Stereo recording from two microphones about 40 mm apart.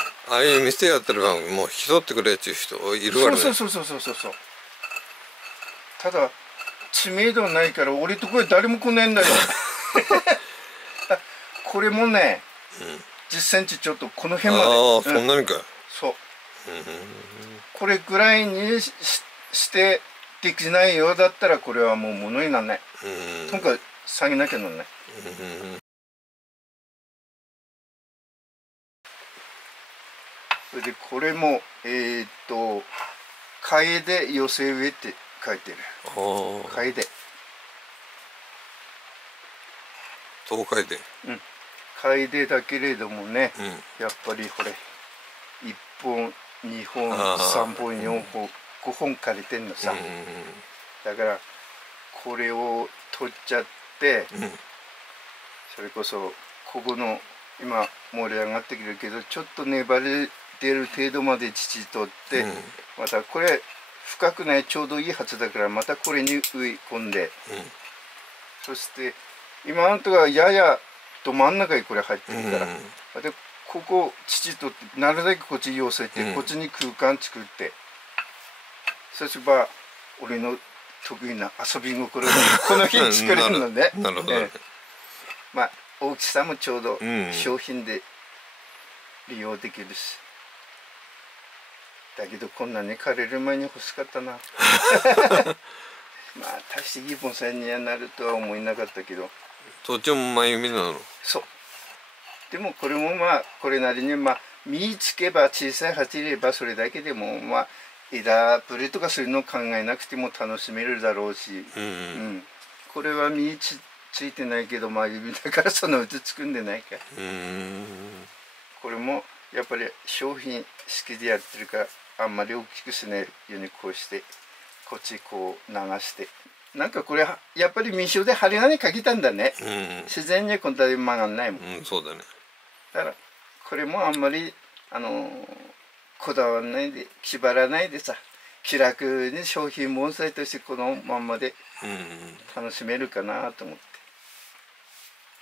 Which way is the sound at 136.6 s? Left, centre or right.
Centre.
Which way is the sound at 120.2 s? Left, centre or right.
Left.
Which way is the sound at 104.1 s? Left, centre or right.
Centre.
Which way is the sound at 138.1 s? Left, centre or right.
Centre.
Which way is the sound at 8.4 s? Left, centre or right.
Centre.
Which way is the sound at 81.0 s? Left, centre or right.
Left.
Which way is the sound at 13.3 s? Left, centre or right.
Left.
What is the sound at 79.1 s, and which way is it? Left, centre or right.
Speech, left.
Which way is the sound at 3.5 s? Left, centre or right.
Left.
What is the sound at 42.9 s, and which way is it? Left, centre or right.
Speech, centre.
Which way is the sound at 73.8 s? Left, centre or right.
Centre.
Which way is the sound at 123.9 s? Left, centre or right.
Left.